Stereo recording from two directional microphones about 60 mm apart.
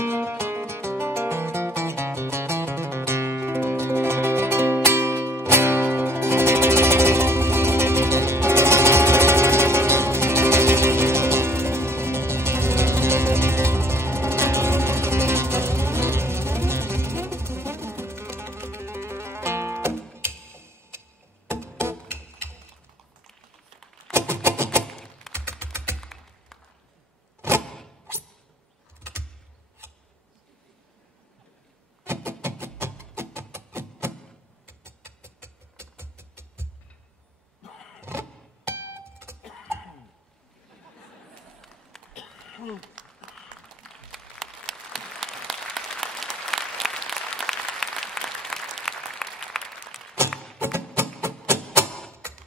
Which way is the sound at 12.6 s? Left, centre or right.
Right.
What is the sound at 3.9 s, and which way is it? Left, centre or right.
Music, right.